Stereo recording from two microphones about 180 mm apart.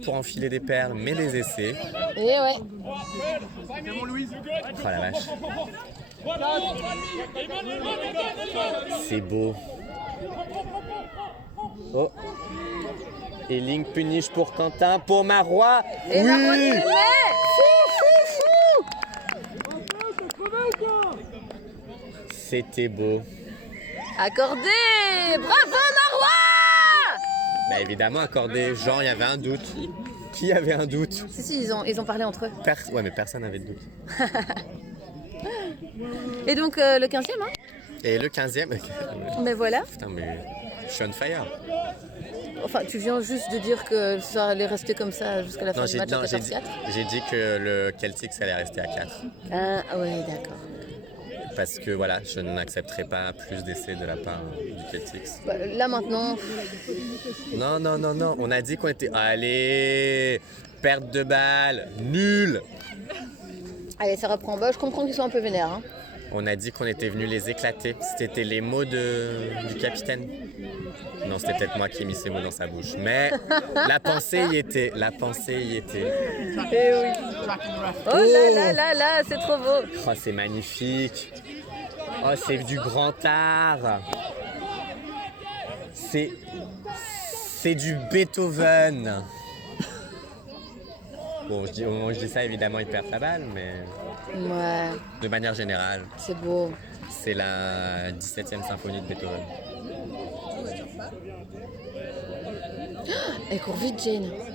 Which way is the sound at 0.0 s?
75° right (ahead or behind).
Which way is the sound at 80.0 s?
75° right (ahead or behind).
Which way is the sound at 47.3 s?
90° right.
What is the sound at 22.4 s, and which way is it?
Speech, 70° right (ahead or behind).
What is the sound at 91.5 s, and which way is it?
Speech, 75° right (ahead or behind).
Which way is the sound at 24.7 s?
Centre (ahead or behind).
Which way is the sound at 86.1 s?
65° right (ahead or behind).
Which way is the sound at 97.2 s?
70° right (ahead or behind).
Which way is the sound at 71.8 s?
80° right.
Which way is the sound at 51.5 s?
90° right.